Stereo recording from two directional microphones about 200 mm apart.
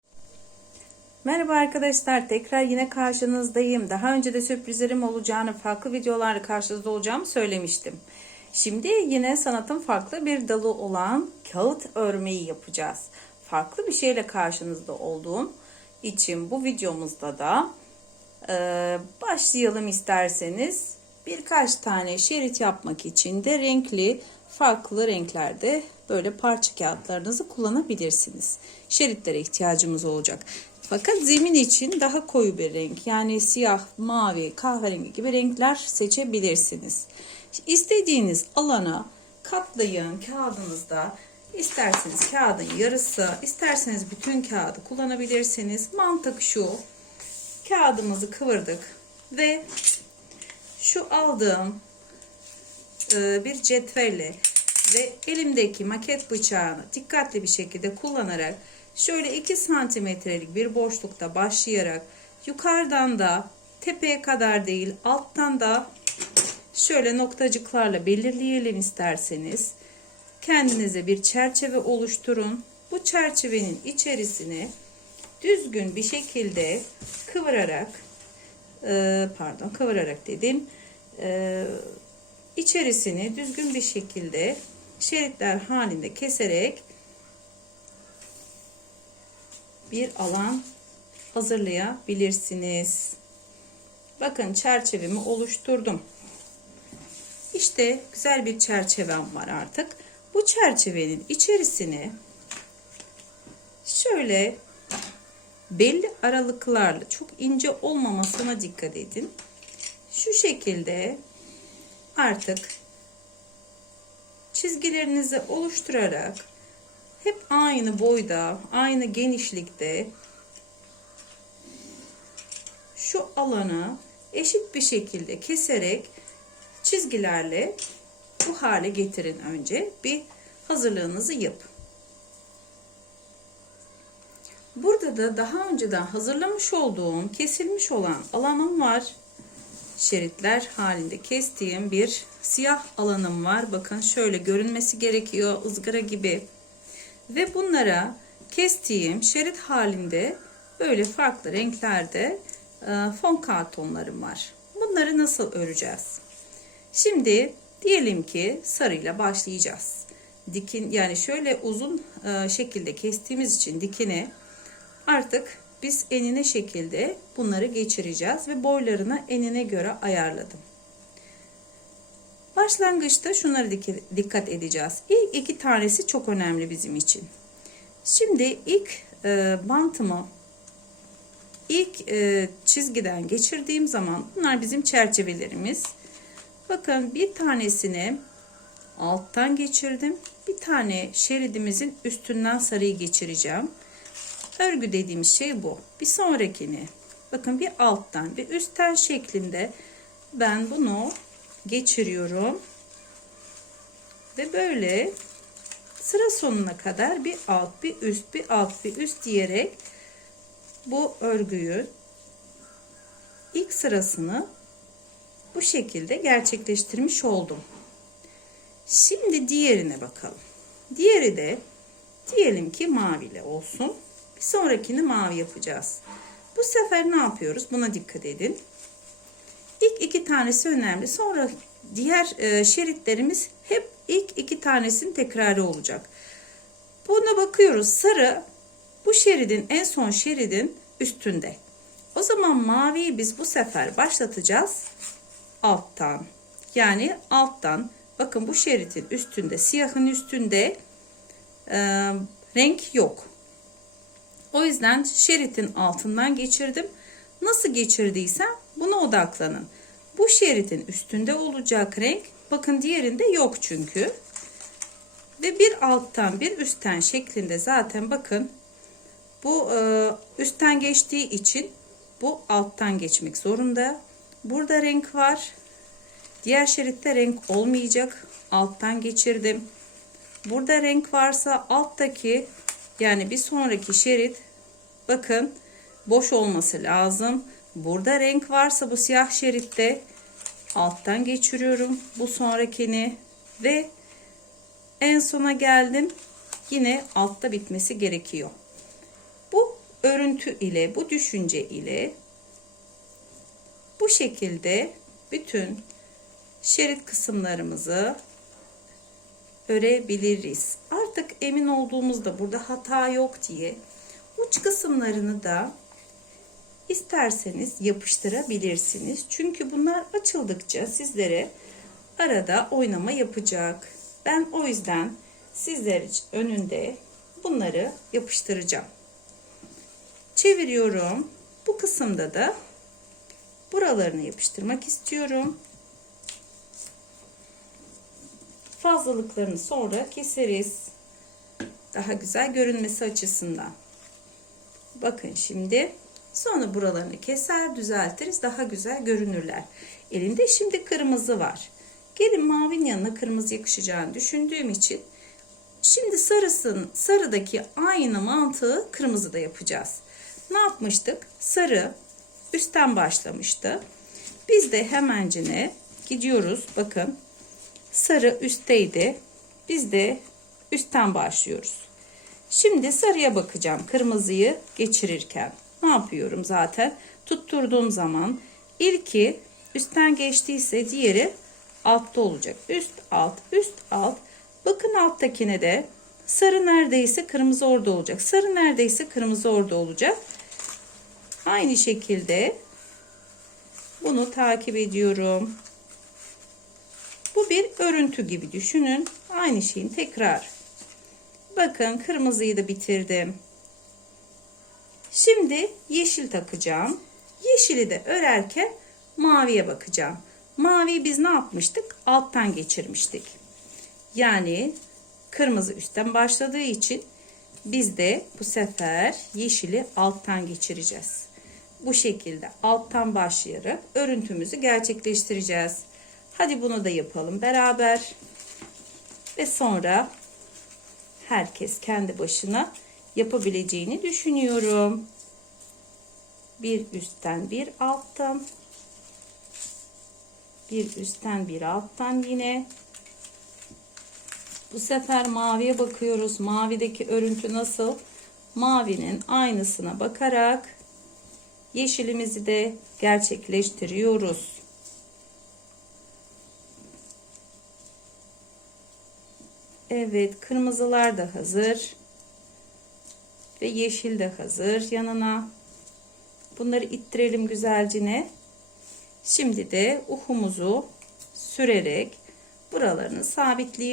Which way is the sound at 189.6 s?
45° left (ahead or behind).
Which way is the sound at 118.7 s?
50° left (ahead or behind).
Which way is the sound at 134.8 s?
50° left (ahead or behind).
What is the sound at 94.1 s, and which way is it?
Speech, 40° left (ahead or behind).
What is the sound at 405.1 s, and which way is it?
Speech, 40° left (ahead or behind).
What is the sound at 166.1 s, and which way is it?
Speech, 50° left (ahead or behind).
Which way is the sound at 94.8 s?
40° left (ahead or behind).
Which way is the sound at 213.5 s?
50° left (ahead or behind).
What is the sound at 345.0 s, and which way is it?
Speech, 45° left (ahead or behind).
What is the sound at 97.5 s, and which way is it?
A woman's voice, 55° left (ahead or behind).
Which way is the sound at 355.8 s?
50° left (ahead or behind).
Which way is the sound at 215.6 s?
45° left (ahead or behind).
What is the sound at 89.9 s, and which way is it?
Speech, 45° left (ahead or behind).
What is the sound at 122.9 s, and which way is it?
A woman's voice, 45° left (ahead or behind).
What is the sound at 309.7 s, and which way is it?
A woman's voice, 50° left (ahead or behind).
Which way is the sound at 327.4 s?
40° left (ahead or behind).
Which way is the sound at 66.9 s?
50° left (ahead or behind).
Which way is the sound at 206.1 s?
45° left (ahead or behind).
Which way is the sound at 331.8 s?
50° left (ahead or behind).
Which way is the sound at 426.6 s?
40° left (ahead or behind).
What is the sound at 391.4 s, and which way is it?
Speech, 40° left (ahead or behind).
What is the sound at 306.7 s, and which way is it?
Speech, 50° left (ahead or behind).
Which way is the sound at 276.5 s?
45° left (ahead or behind).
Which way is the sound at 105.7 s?
50° left (ahead or behind).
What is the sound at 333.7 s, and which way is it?
Speech, 45° left (ahead or behind).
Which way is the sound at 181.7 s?
45° left (ahead or behind).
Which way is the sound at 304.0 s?
45° left (ahead or behind).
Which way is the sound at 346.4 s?
55° left (ahead or behind).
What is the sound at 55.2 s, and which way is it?
Speech, 50° left (ahead or behind).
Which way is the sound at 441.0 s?
35° left (ahead or behind).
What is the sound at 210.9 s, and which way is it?
Speech, 45° left (ahead or behind).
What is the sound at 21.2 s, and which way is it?
A woman's voice, 15° left (ahead or behind).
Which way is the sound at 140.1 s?
50° left (ahead or behind).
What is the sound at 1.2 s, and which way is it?
Speech, 10° right (ahead or behind).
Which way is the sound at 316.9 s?
45° left (ahead or behind).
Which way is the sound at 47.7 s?
45° left (ahead or behind).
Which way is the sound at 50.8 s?
45° left (ahead or behind).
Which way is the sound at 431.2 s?
35° left (ahead or behind).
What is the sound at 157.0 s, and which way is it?
Speech, 50° left (ahead or behind).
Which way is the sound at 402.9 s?
40° left (ahead or behind).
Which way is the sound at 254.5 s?
50° left (ahead or behind).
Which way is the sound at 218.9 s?
50° left (ahead or behind).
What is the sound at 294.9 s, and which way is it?
Speech, 45° left (ahead or behind).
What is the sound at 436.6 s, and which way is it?
Speech, 30° left (ahead or behind).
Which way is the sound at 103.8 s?
45° left (ahead or behind).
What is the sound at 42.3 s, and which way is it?
A woman's voice, 55° left (ahead or behind).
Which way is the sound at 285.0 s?
50° left (ahead or behind).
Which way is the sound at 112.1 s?
50° left (ahead or behind).